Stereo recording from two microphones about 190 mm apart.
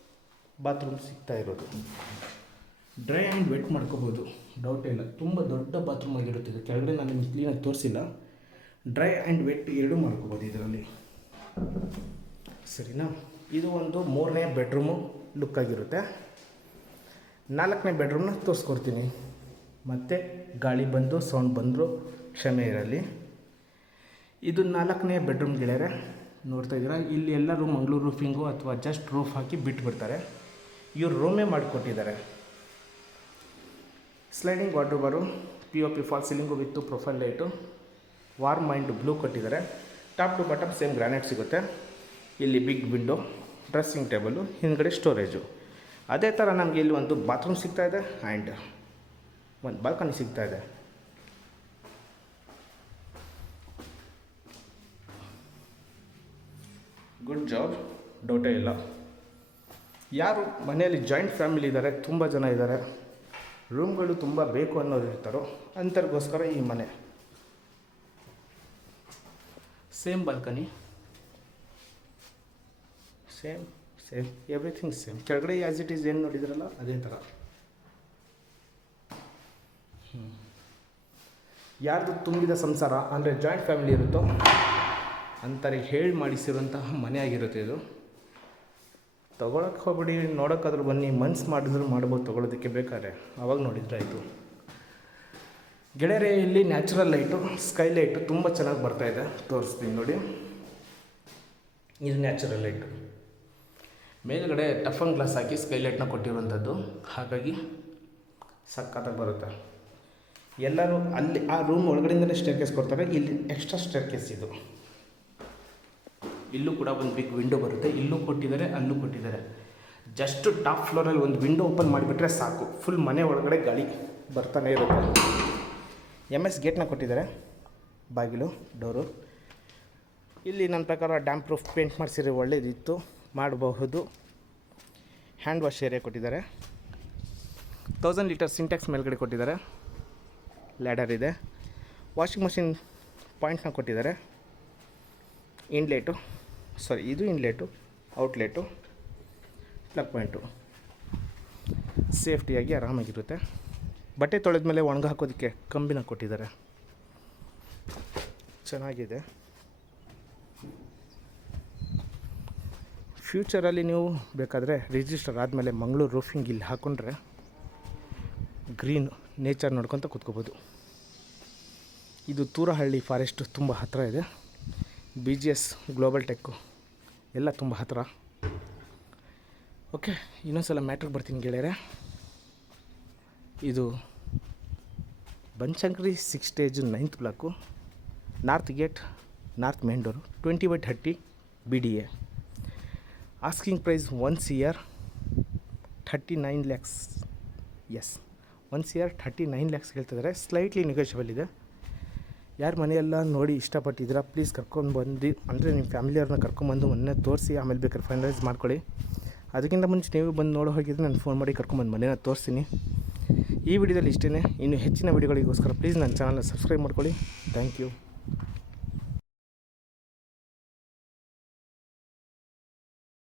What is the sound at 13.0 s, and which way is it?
A man's voice, 50° left (ahead or behind).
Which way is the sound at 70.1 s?
Centre (ahead or behind).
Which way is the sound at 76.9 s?
25° right (ahead or behind).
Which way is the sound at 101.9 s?
5° right (ahead or behind).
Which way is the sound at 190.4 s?
Centre (ahead or behind).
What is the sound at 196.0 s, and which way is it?
Speech, 5° left (ahead or behind).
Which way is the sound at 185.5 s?
5° right (ahead or behind).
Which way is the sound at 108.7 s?
10° left (ahead or behind).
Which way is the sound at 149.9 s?
15° left (ahead or behind).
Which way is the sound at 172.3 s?
Centre (ahead or behind).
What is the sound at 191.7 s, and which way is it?
Speech, 10° left (ahead or behind).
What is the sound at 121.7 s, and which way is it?
Speech, 15° left (ahead or behind).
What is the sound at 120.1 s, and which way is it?
A man's voice, 5° right (ahead or behind).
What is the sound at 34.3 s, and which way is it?
A man's voice, 15° right (ahead or behind).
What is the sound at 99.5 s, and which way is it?
Speech, 15° right (ahead or behind).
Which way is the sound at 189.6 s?
20° right (ahead or behind).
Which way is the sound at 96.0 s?
Centre (ahead or behind).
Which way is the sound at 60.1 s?
Centre (ahead or behind).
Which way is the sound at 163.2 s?
10° right (ahead or behind).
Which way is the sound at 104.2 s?
5° left (ahead or behind).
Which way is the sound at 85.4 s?
5° right (ahead or behind).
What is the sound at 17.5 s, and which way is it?
A man's voice, 10° right (ahead or behind).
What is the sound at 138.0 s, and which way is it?
Speech, centre (ahead or behind).